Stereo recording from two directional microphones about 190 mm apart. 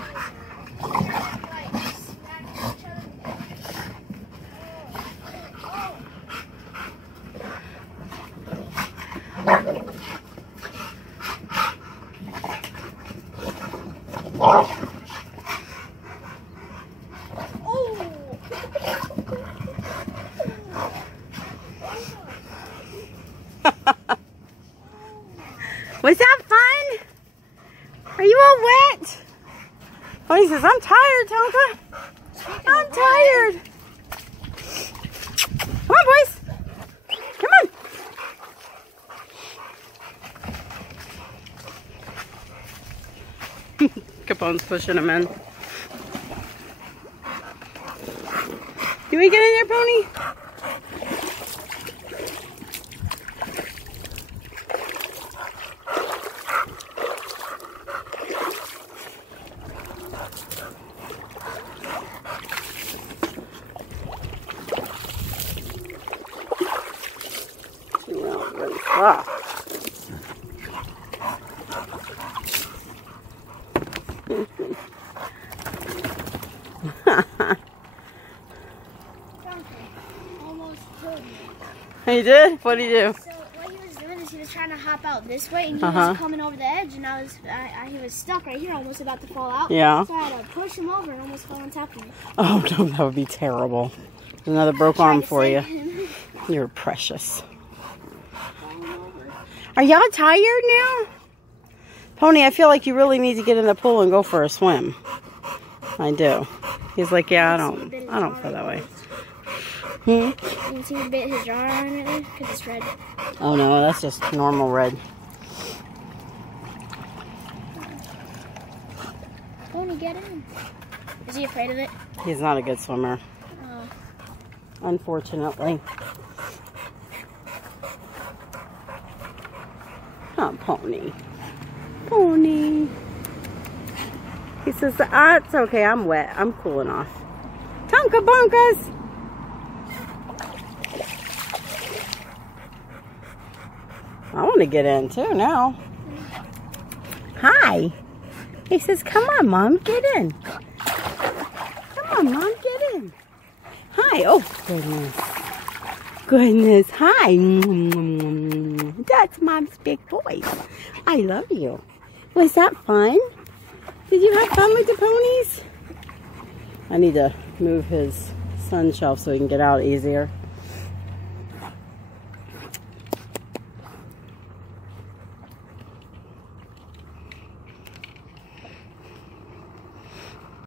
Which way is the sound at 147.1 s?
5° left (ahead or behind).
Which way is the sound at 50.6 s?
35° left (ahead or behind).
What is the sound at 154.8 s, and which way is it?
Speech, 15° left (ahead or behind).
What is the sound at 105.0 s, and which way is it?
Pant, 35° right (ahead or behind).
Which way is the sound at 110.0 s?
40° right (ahead or behind).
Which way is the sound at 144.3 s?
10° left (ahead or behind).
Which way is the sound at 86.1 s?
60° right (ahead or behind).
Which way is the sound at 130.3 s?
Centre (ahead or behind).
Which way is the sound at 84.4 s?
65° right (ahead or behind).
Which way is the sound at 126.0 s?
35° right (ahead or behind).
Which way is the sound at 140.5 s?
35° left (ahead or behind).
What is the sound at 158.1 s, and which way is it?
Speech, 50° left (ahead or behind).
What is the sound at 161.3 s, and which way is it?
Speech, 25° left (ahead or behind).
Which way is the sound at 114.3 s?
10° right (ahead or behind).